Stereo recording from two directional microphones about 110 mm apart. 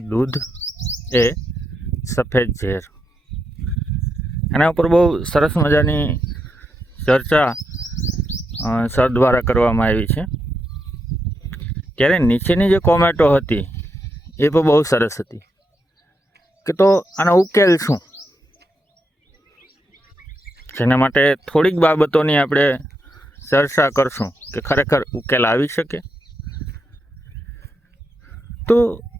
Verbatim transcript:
દૂધ એ સફેદ ઝેર. એના ઉપર બહુ સરસ મજાની ચર્ચા સર દ્વારા કરવામાં આવી છે. ત્યારે નીચેની જે કોમેન્ટો હતી એ પણ બહુ સરસ હતી કે તો આનો ઉકેલ શું, જેના માટે થોડીક બાબતોની આપણે ચર્ચા કરશું કે ખરેખર ઉકેલ આવી શકે. તો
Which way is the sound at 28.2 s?
15° left (ahead or behind).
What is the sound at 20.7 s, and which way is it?
Speech, 20° left (ahead or behind).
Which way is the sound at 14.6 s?
30° left (ahead or behind).